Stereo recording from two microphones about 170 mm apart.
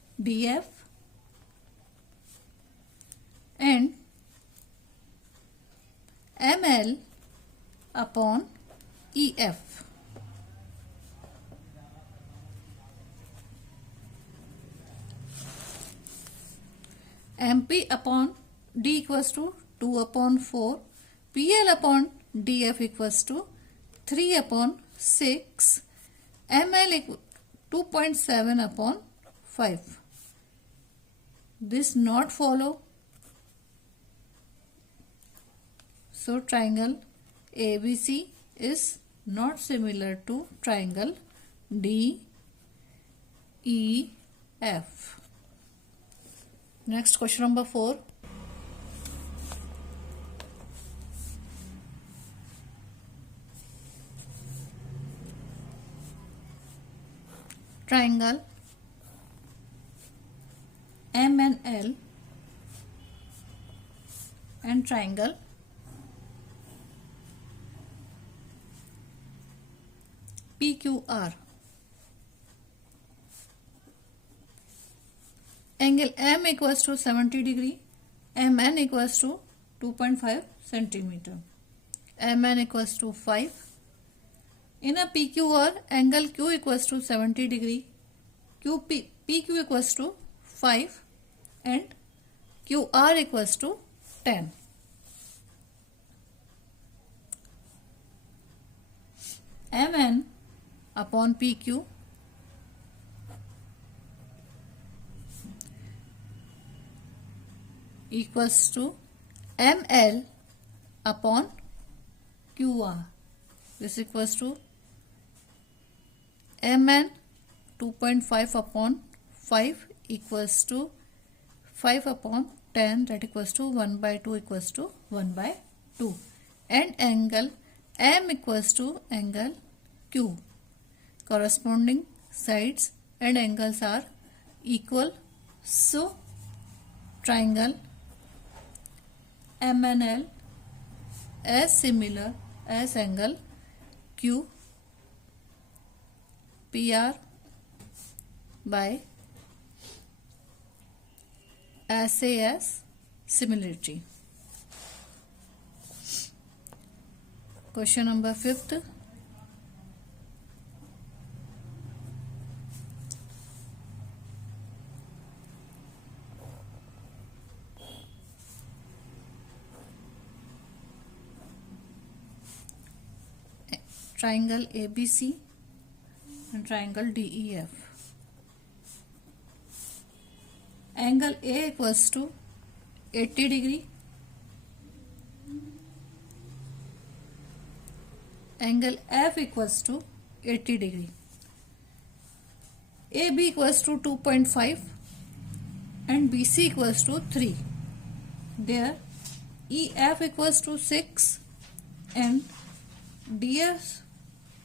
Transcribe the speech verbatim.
D F and M L upon E F. M P upon D equals to two upon four, P L upon D F equals to three upon six, M L equal two point seven upon five. This not follow. So triangle A B C is not similar to triangle D E F. Next, question number four. Triangle M and L and triangle P Q R. Angle M equals to seventy degree, M N equals to two point five centimeter, M N equals to five. In a P Q R, angle Q equals to seventy degree, Q P, P Q equals to five and Q R equals to ten. M N upon P Q, equals to M L upon Q R. This equals to M N two point five upon five equals to five upon ten, that equals to one by two equals to one by two. And angle M equals to angle Q. Corresponding sides and angles are equal. So triangle M N L as similar as angle Q P R by S A S similarity. Question number fifth. Triangle A B C and triangle D E F. Angle A equals to eighty degree, angle F equals to eighty degree, A B equals to two point five and B C equals to three. There E F equals to six and D F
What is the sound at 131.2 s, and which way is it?
A woman's voice, 70° left (ahead or behind).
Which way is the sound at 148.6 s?
65° left (ahead or behind).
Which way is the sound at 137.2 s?
70° left (ahead or behind).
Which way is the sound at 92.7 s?
70° left (ahead or behind).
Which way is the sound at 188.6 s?
65° left (ahead or behind).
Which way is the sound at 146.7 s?
65° left (ahead or behind).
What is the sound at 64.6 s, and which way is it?
A woman's voice, 75° left (ahead or behind).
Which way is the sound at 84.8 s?
75° left (ahead or behind).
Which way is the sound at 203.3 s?
75° left (ahead or behind).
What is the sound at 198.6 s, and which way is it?
A woman's voice, 75° left (ahead or behind).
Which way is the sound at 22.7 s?
70° left (ahead or behind).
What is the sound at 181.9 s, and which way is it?
A woman's voice, 70° left (ahead or behind).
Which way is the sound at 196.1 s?
75° left (ahead or behind).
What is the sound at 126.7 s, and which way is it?
Speech, 65° left (ahead or behind).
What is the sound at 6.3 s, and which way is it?
A woman's voice, 70° left (ahead or behind).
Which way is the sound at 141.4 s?
65° left (ahead or behind).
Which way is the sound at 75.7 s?
65° left (ahead or behind).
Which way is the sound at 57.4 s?
70° left (ahead or behind).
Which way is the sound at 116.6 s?
70° left (ahead or behind).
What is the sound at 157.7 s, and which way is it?
A woman's voice, 70° left (ahead or behind).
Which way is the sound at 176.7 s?
75° left (ahead or behind).